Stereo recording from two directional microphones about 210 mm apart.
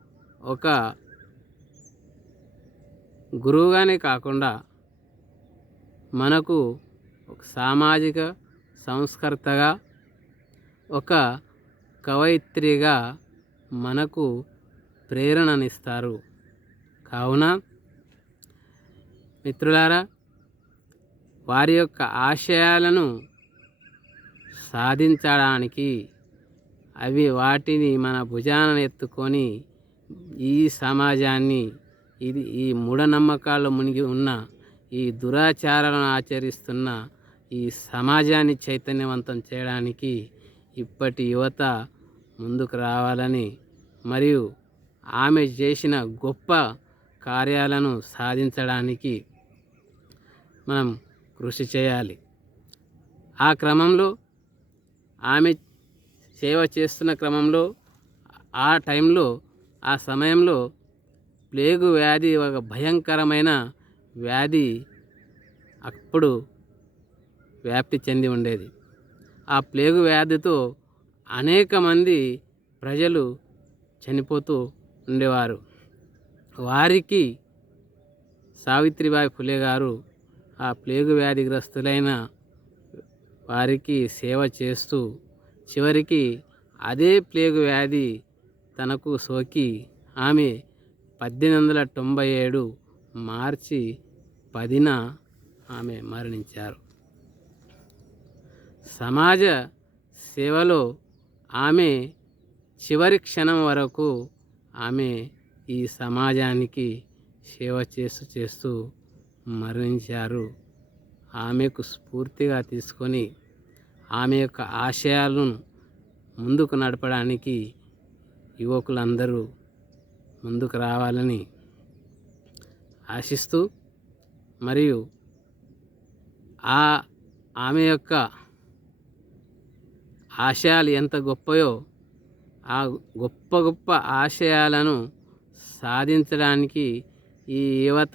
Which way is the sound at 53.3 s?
5° left (ahead or behind).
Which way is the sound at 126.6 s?
5° left (ahead or behind).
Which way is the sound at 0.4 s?
5° left (ahead or behind).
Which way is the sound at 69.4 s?
5° left (ahead or behind).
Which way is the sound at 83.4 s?
5° left (ahead or behind).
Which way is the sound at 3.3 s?
5° left (ahead or behind).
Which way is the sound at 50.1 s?
5° left (ahead or behind).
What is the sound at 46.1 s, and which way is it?
A man's voice, 5° left (ahead or behind).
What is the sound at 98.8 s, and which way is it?
Speech, 5° left (ahead or behind).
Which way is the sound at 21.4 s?
5° left (ahead or behind).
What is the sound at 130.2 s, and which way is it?
Speech, 5° left (ahead or behind).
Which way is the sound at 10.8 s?
5° left (ahead or behind).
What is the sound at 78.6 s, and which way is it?
A man's voice, 5° left (ahead or behind).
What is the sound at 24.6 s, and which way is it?
Speech, 5° left (ahead or behind).